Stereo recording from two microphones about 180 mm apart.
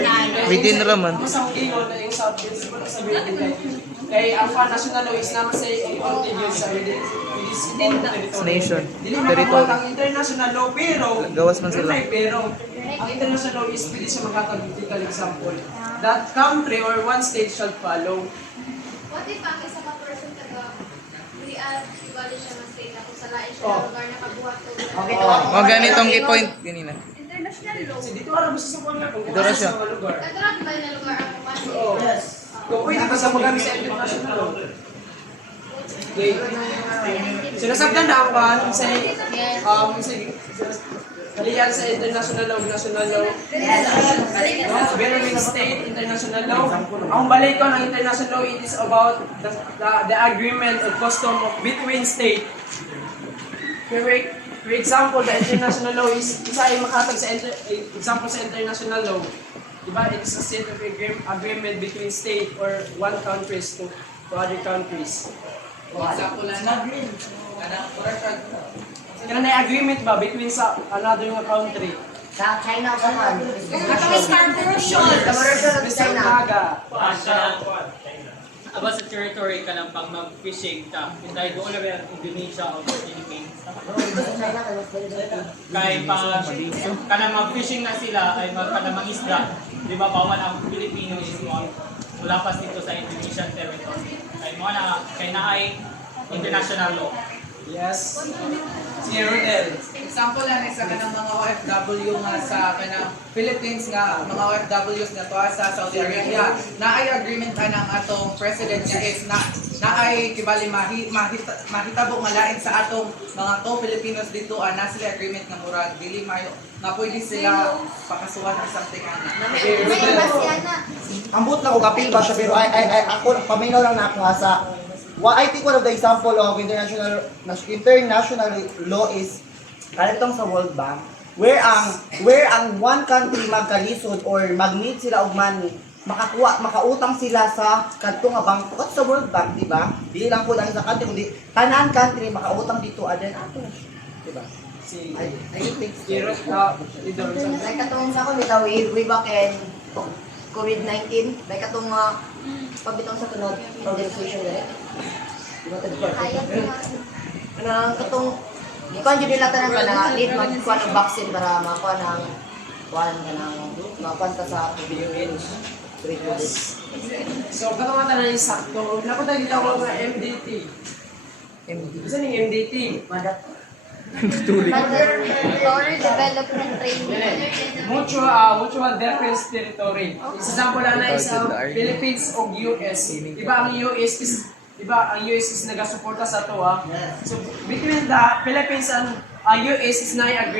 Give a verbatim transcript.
Within Roman. Masang ingon na yung subjects mo sa within. Kaya ang pan-national law is naman sa i-continue sa within nation. Territory. Ang international law pero gawas man sila. Pero ang international law is pwede siya magkakagitical example. That country or one state shall follow. What if ang isa ka person taga Riyadh, ibali siya ng state ako sa lain siya ng lugar na kabuhat to. Okay, oh, ganitong i-point ganina. International law. Dito ara gusto sa mga dito ra siya. Kadra ba na lugar ang kumasi? Yes. Kung pwede ka sa mga sa international law. Okay. Sinasabdan na ang ban sa um sige. Kaliyan sa international law, national law. Governing state, international law. Ang balik ko ng international law, it is about the, the, the agreement and custom of between state. For, for example, the international law is isa ay makatag sa inter, example sa international law. Diba? It is a set of agreement between state or one countries to, to other countries. For example, kaya na agreement ba between sa another country? Sa China sa man. Mister Version. Mister Naga. Aba sa territory ka lang pang mag-fishing ta. Dahil doon na ba Indonesia o Philippines? Kaya pang kana mag-fishing na sila ay magkana mag-isda. Di ba bawal ang Pilipino is wala pa dito sa Indonesian territory. Kaya mo na kaya na ay international law. Yes. Si Rodel. Example lang isa ka ng mga O F W nga sa kanang Philippines nga mga O F Ws nga tuwa sa Saudi Arabia. Na ay agreement ka ng atong president nga is na na ay kibali mahi, mahita, mahitabo malain sa atong mga to Filipinos dito ah, na sila agreement nga murag dili mayo na pwede sila pakasuhan or something ana. Ambot na ko kapil ba siya pero ay ay, ay ako paminaw lang na ako sa well, I think one of the example of international international law is kanitong sa World Bank where ang where ang one country magkalisod or mag-need sila og money makakuha makautang sila sa kadtong nga bangko at sa World Bank, di ba? Di lang po lang sa country kundi tanan country makautang dito aden ato na siya, di ba? Si I, I think zero na dito like katong sa ko bitaw way back in COVID nineteen like katong uh, pabitong sa tunod organization dire. Kanang katong ikaw jud nila tanan ka na need magkuha ng vaccine para makuha ng kuan kanang mapunta sa COVID treatment. So katong tanan ni sakto. Nako tayo dito ko nga M D T. M D T. Isa ning M D T. Madat. Territory Development Training. Mutual uh, Mutual Defense Territory. Example na isa Philippines o U S. Diba ang U S is diba ang U S is nagasuporta sa to ah. So between the Philippines and uh, U S is na agree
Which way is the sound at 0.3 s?
15° right (ahead or behind).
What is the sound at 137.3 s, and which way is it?
A woman's voice, 15° left (ahead or behind).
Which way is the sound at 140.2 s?
Centre (ahead or behind).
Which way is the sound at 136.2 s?
15° left (ahead or behind).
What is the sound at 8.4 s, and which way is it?
A woman's voice, 15° right (ahead or behind).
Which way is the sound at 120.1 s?
Centre (ahead or behind).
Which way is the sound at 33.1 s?
Centre (ahead or behind).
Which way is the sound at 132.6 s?
15° left (ahead or behind).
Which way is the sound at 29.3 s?
Centre (ahead or behind).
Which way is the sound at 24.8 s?
Centre (ahead or behind).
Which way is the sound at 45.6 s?
15° right (ahead or behind).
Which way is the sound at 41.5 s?
Centre (ahead or behind).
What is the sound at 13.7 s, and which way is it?
A woman's voice, 20° right (ahead or behind).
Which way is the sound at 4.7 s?
Centre (ahead or behind).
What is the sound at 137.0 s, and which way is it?
A man's voice, centre (ahead or behind).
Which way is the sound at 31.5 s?
Centre (ahead or behind).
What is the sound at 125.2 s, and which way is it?
A man's voice, centre (ahead or behind).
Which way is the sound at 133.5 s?
15° left (ahead or behind).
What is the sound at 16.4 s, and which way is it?
Speech, centre (ahead or behind).